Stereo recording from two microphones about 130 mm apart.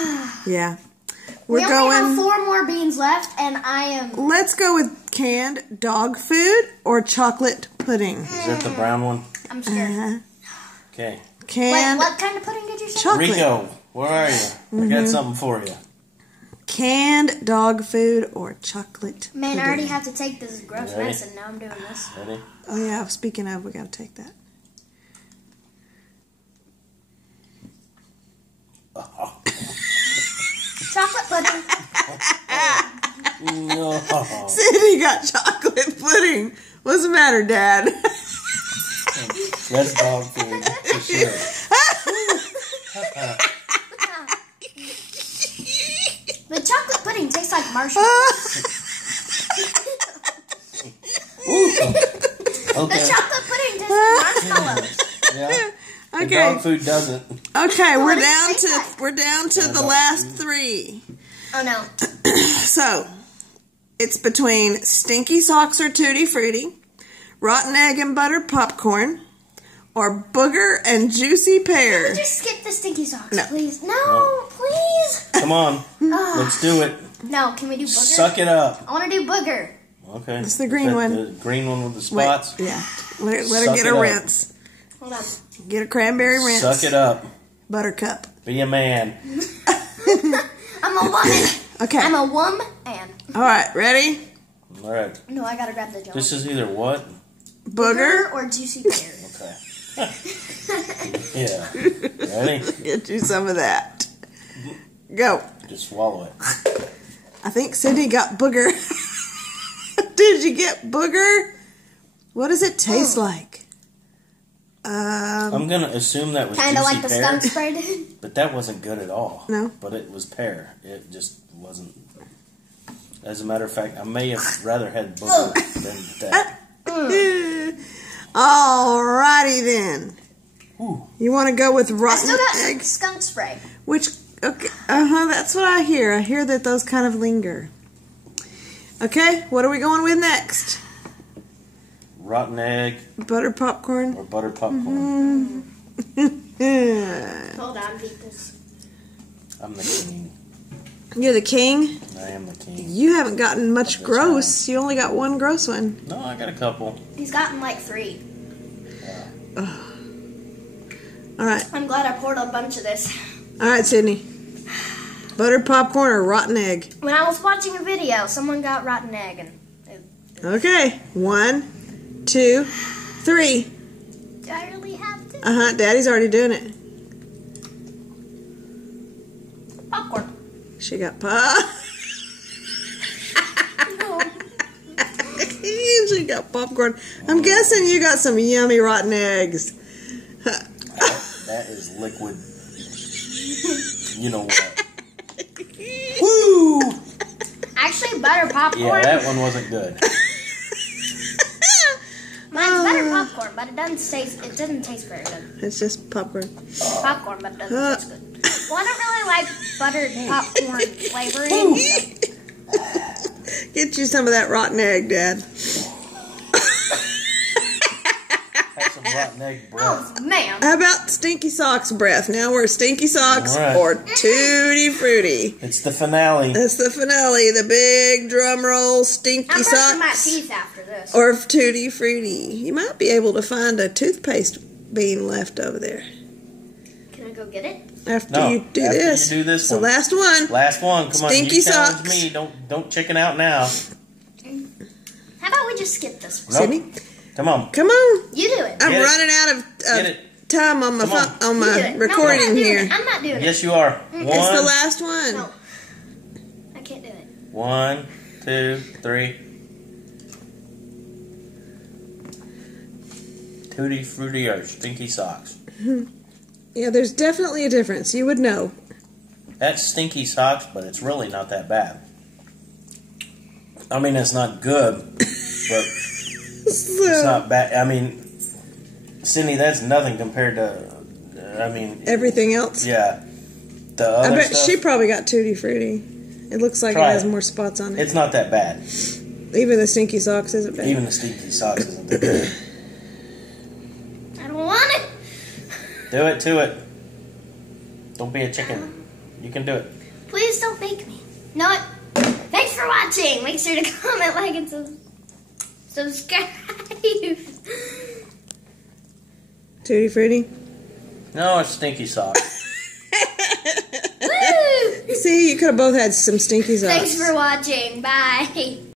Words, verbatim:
Yeah. We're we only going, have four more beans left, and I am... Let's go with canned dog food or chocolate pudding. Is that the brown one? I'm scared. Uh-huh. Okay. Canned Wait, what kind of pudding did you say? Chocolate. Rico, where are you? Mm-hmm. I got something for you. Canned dog food or chocolate Man, pudding. I already have to take this gross medicine. Now I'm doing this. Ready? Oh, yeah. Speaking of, we got to take that. Oh. Chocolate pudding. No. Cindy got chocolate pudding. What's the matter, Dad? That's dog food, for sure. The chocolate pudding tastes like marshmallows. Okay. The chocolate pudding tastes like marshmallows. Yeah. Okay. The dog food doesn't. Okay, we're down to like? we're down to yeah, the last food. three. Oh no. So, it's between Stinky Socks or Tutti Frutti, Rotten Egg and Butter Popcorn, or Booger and Juicy Pear. Can we just skip the Stinky Socks, no. please? No, no, please. Come on, let's do it. No, can we do Booger? Suck it up. I want to do Booger. Okay. It's the green one. The green one with the spots? Wait, yeah. Let, let her get a rinse. Up. Hold on. Get a cranberry rinse. Suck it up. Buttercup. Be a man. I'm a woman. Okay. I'm a woman. All right, ready? All right. No, I gotta grab the jar. This is either what? Booger, Booger or Juicy Pear. Okay. Yeah. Ready? Get you some of that. Go. Just swallow it. I think Cindy got Booger. Did you get Booger? What does it taste oh. like? Um, I'm going to assume that was kind of like the skunk spray did. But that wasn't good at all. No. But it was pear. It just wasn't. As a matter of fact, I may have rather had Booger than that. Alrighty then. Ooh. You want to go with rotten egg? I still got skunk spray. Which, okay, uh-huh, that's what I hear. I hear that those kind of linger. Okay, what are we going with next? Rotten egg. Butter popcorn. Or butter popcorn. Mm-hmm. Hold on, people. I'm the king. You're the king? I am the king. You haven't gotten much gross. Time. You only got one gross one. No, I got a couple. He's gotten like three. Yeah. Oh. All right. I'm glad I poured a bunch of this. All right, Sydney. Butter popcorn or rotten egg? When I was watching a video, someone got rotten egg and Okay, one, two, three. Do I really have to? Uh-huh, Daddy's already doing it. Popcorn. She got pop. No. She got popcorn. I'm guessing you got some yummy rotten eggs. that, that is liquid. You know what? Woo! Actually, butter popcorn. Yeah, that one wasn't good. Mine's butter popcorn, but it doesn't taste. It doesn't taste very good. It's just popcorn. It's popcorn, but it doesn't uh. taste good. Well, I don't really like buttered popcorn flavoring. So. Get you some of that rotten egg, Dad. Have some rotten egg breath. Oh, man. How about Stinky Socks breath? Now we're Stinky Socks right. or Tutti Frutti. It's the finale. It's the finale. The big drum roll, Stinky I'm Socks. I'm brushing my teeth after this. Or Tutti Frutti. You might be able to find a toothpaste bean left over there. Can I go get it? After no, you do after this. You do this one. The last one. Last one. Come Stinky on. You challenge Socks. me. Don't don't chicken out now. How about we just skip this one? Nope. Sydney? Come on. Come on. You do it. I'm Get running it. out of uh, time on my on. on my recording no, here. It. I'm not doing it. Yes, you are. Mm-hmm. One. It's the last one. No. I can't do it. One, two, three. Tutti Frutti or Stinky Socks. Yeah, there's definitely a difference. You would know. That's Stinky Socks, but it's really not that bad. I mean, it's not good, but so. It's not bad. I mean, Sydney, that's nothing compared to, I mean... Everything else? Yeah. The other I bet stuff, she probably got Tutti Frutti. It looks like it has more spots on it. It's not that bad. Even the Stinky Socks isn't bad. Even the Stinky Socks isn't that bad. I don't want it. Do it to it. Don't be a chicken. You can do it. Please don't make me. No, it. Thanks for watching. Make sure to comment, like, and sub subscribe. Tutti Frutti? No, it's Stinky Socks. Woo! See, you could have both had some Stinky Socks. Thanks for watching. Bye.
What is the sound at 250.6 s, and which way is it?
A woman's voice, centre (ahead or behind).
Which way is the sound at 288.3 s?
10° right (ahead or behind).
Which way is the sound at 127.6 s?
Centre (ahead or behind).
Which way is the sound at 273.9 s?
15° right (ahead or behind).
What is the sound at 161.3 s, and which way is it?
Speech, centre (ahead or behind).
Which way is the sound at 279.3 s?
10° right (ahead or behind).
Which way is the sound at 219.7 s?
10° left (ahead or behind).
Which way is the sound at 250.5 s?
Centre (ahead or behind).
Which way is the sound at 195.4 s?
5° left (ahead or behind).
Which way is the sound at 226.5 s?
Centre (ahead or behind).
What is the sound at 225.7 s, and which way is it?
Speech, 10° right (ahead or behind).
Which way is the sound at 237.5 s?
Centre (ahead or behind).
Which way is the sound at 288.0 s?
35° right (ahead or behind).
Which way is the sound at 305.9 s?
5° left (ahead or behind).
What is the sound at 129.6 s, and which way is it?
A man's voice, centre (ahead or behind).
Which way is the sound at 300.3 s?
5° left (ahead or behind).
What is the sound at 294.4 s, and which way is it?
Babbling, 5° left (ahead or behind).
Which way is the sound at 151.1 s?
5° right (ahead or behind).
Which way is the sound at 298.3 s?
10° right (ahead or behind).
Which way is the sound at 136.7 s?
Centre (ahead or behind).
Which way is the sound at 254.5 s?
5° left (ahead or behind).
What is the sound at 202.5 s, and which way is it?
A woman's voice, 5° left (ahead or behind).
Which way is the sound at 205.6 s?
5° left (ahead or behind).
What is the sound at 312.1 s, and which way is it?
Speech, centre (ahead or behind).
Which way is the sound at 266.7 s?
5° left (ahead or behind).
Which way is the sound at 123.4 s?
15° right (ahead or behind).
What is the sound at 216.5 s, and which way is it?
Cough, 5° left (ahead or behind).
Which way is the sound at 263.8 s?
15° right (ahead or behind).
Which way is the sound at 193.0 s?
Centre (ahead or behind).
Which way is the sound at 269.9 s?
15° right (ahead or behind).